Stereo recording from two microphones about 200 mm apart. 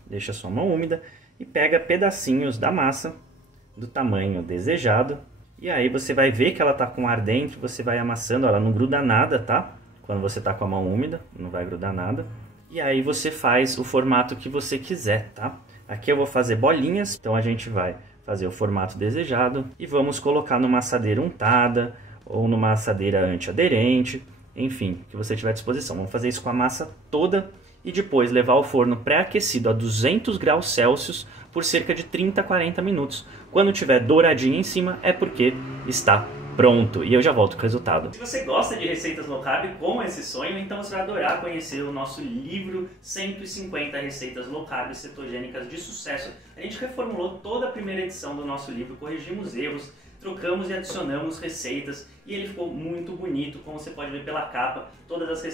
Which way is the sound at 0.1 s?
35° right (ahead or behind).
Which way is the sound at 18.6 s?
40° right (ahead or behind).